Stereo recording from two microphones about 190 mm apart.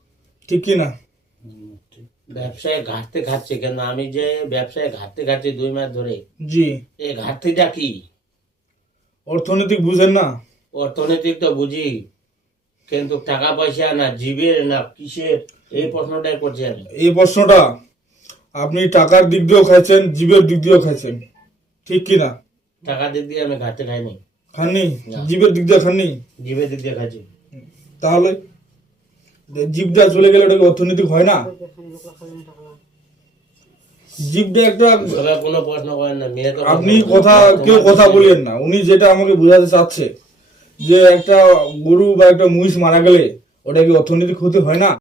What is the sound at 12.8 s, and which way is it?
Speech, 60° left (ahead or behind).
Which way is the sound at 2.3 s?
60° left (ahead or behind).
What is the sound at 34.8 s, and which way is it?
A man's voice, 50° left (ahead or behind).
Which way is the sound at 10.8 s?
60° left (ahead or behind).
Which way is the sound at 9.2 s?
40° left (ahead or behind).